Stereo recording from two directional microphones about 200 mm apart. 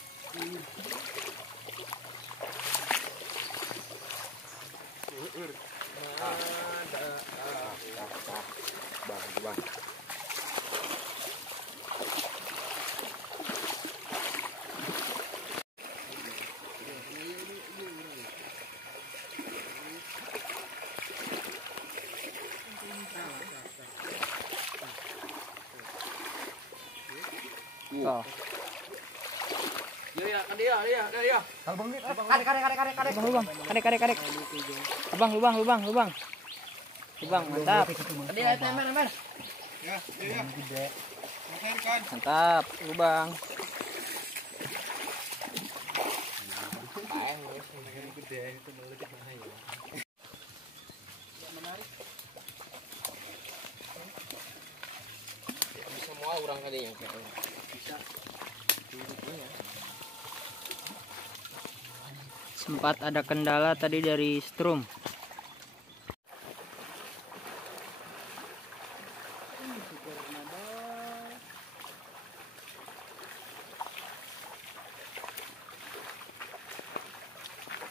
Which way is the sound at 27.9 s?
60° right (ahead or behind).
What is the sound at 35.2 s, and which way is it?
Speech, 10° right (ahead or behind).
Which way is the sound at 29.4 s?
20° left (ahead or behind).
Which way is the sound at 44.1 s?
45° right (ahead or behind).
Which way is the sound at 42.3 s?
5° right (ahead or behind).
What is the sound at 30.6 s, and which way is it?
Speech, 50° right (ahead or behind).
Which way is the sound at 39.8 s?
40° right (ahead or behind).